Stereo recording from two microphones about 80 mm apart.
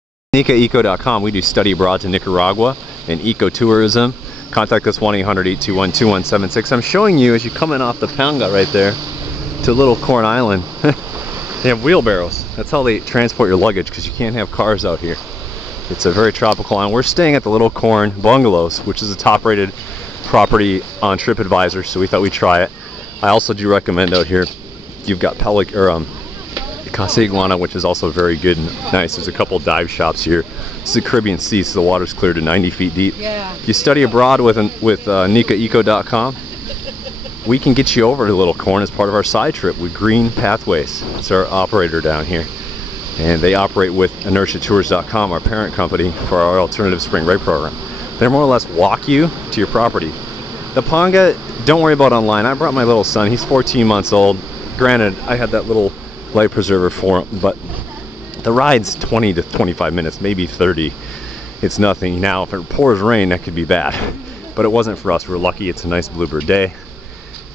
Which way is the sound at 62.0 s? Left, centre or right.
Centre.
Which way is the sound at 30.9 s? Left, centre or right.
Centre.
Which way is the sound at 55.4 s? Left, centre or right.
Centre.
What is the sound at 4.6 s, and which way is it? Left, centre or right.
Speech, centre.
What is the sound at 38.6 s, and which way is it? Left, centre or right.
Speech, centre.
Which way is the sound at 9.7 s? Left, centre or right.
Centre.